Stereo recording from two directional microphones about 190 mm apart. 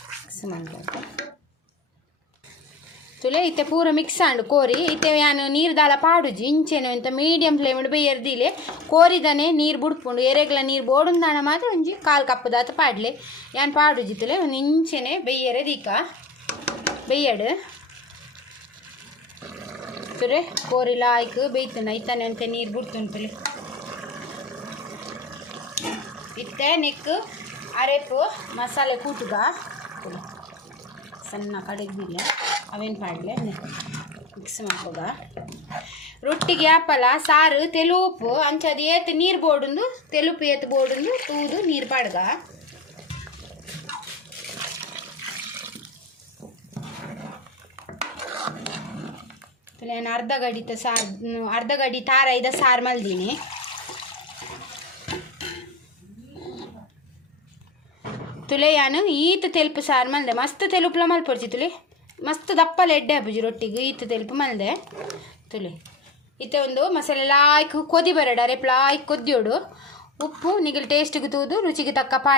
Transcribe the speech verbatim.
असं म्हणलं ತುಲೆ ಇತ್ತೆ ಪೂರ ಮಿಕ್ಸ್ ಆಂಡು ಕೋರಿ ಇತ್ತೆ ಯಾನು ನೀರು ದಾಲ ಪಾಡುಜಿ ಇಂಚೆನು ಇಂತ ಮೀಡಿಯಂ ಫ್ಲೇಮ್ ಬೇಯರ್ದಿಲೆ ಕೋರಿದನೆ ನೀರು ಬುಡ್ಪುಂಡು ಎರೆಗ್ಲ ನೀರು ಬೋಡುಂದಾಣ ಮಾತ್ರ ಒಂಜಿ ಕಾಲು ಕಪ್ ದಾತ ಪಾಡ್ಲೆ ಯಾನ್ ಪಾಡುಜಿತ್ತಲೆ ಒಂದು ಇಂಚೆನೆ ಬೇಯರೆ ದೀಕ ಬೇಯಡು ತುರೆ ಕೋರಿ ಲಾಯ್ಕ್ ಬೇಯ್ತುಂಡ ಇತ್ತಾನೆ ಅಂತ ನೀರು ಬುಡ್ತುಂಟುಲೆ ಇತ್ತೆ ನೆಕ್ ಅರೆಪು ಮಸಾಲೆ ಕೂಟುಗ ಸಣ್ಣ ಕಡೆದಿಲ್ಲ ಅವೇನು ಪಾಡ್ಲೆ ಮಿಕ್ಸ್ ಮಾಡ್ಕೋಗ ರೊಟ್ಟಿಗೆ ಆಪಲ ಸಾರು ತೆಲುಪು ಅಂಚದು ಏತ್ ನೀರು ಬೋಡುಂದು ತೆಲುಪು ಏತ್ ಬೋಡುಂದು ತೂದು ನೀರು ಪಾಡ್ಗ ನಾನು ಅರ್ಧ ಗಡಿತ ಸಾರು ಅರ್ಧ ಗಡಿ ತಾರ ಐದ ಸಾರು ಮಲ್ದೀನಿ ತುಲೆ ಯಾನು ಈತ ತೆಲುಪು ಸಾರು ಮಲ್ದೆ ಮಸ್ತ್ ತೆಲುಪುಲ ಮಲ್ಪೊಡ್ಚಿ ತುಲೆ ಮಸ್ತ್ ದಪ್ಪಲ ಎಡ್ಡೆ ಹಬ್ಬಜಿ ರೊಟ್ಟಿಗೆ ಈತ ತೆಲುಪು ಮಲ್ದೆ ತುಲೆ ಇತ್ತೆ ಒಂದು ಮಸಾಲೆ ಲಾಯ್ಕ್ ಕೊದಿ ಬರಡ ರೇಪ್ ಲಾಯ್ಕ್ ಕೊದ್ದಿಯೋಡು ಉಪ್ಪು ನಿಗಲ್ ಟೇಸ್ಟಿಗೆ ತೂದು ರುಚಿಗೆ ತಕ್ಕ ಪಾ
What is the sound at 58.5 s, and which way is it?
A woman's voice, 30° left (ahead or behind).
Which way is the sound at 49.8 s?
40° left (ahead or behind).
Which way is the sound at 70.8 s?
20° left (ahead or behind).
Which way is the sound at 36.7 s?
30° left (ahead or behind).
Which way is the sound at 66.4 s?
35° left (ahead or behind).